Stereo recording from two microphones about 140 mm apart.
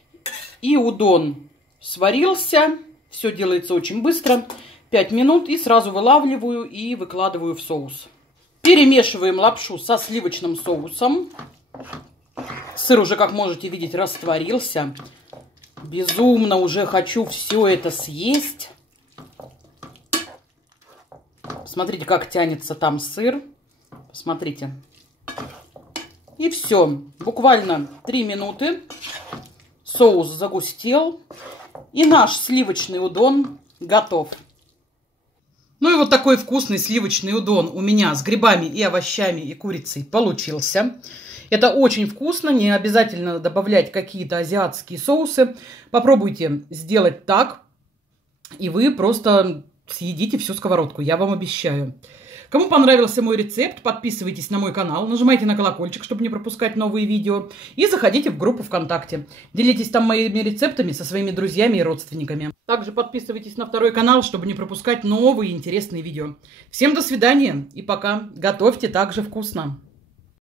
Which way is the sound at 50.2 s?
30° right (ahead or behind).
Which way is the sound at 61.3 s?
10° left (ahead or behind).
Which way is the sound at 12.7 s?
35° left (ahead or behind).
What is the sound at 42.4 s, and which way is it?
Speech, 5° right (ahead or behind).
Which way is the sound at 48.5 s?
30° right (ahead or behind).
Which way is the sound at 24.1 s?
35° left (ahead or behind).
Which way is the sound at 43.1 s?
20° right (ahead or behind).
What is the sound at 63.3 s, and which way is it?
Speech, 20° right (ahead or behind).